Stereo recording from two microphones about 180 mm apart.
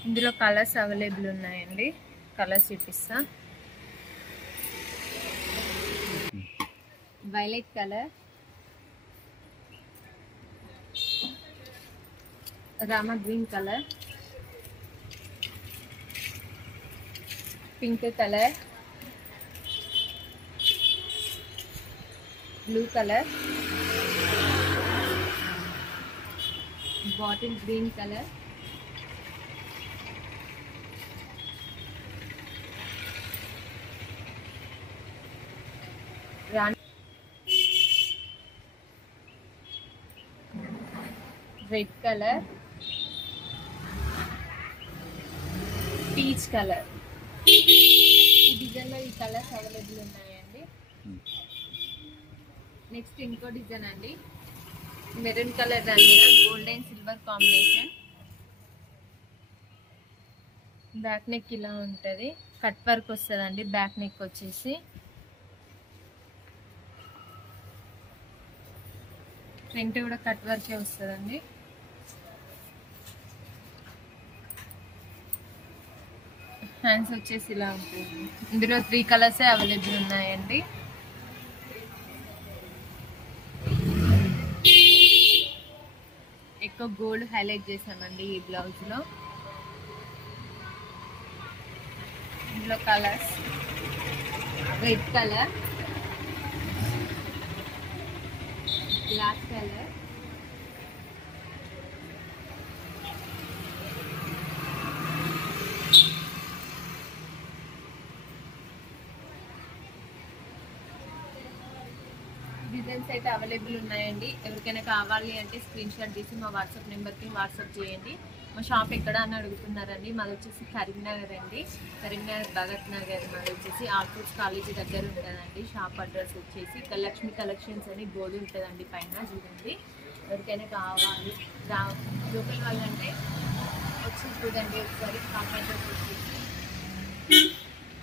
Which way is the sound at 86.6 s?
5° right (ahead or behind).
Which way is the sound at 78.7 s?
20° right (ahead or behind).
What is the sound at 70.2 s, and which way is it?
Speech, 15° right (ahead or behind).